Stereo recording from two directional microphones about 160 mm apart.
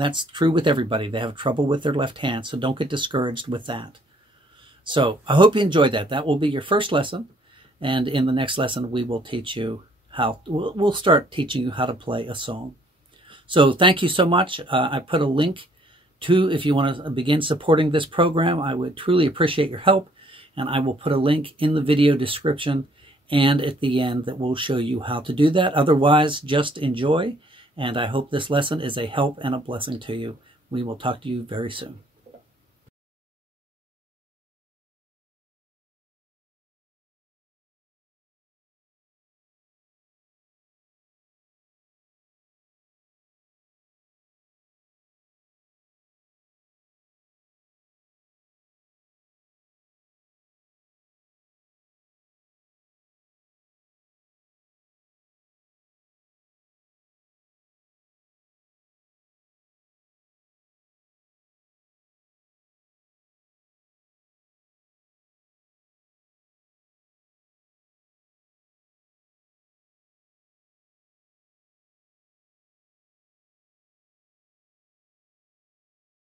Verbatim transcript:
That's true with everybody. They have trouble with their left hand, so don't get discouraged with that. So I hope you enjoyed that. That will be your first lesson. And in the next lesson, we will teach you how, we'll, we'll start teaching you how to play a song. So thank you so much. Uh, I put a link to, if you want to begin supporting this program, I would truly appreciate your help. And I will put a link in the video description and at the end that will show you how to do that. Otherwise, just enjoy. And I hope this lesson is a help and a blessing to you. We will talk to you very soon.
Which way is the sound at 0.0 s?
30° right (ahead or behind).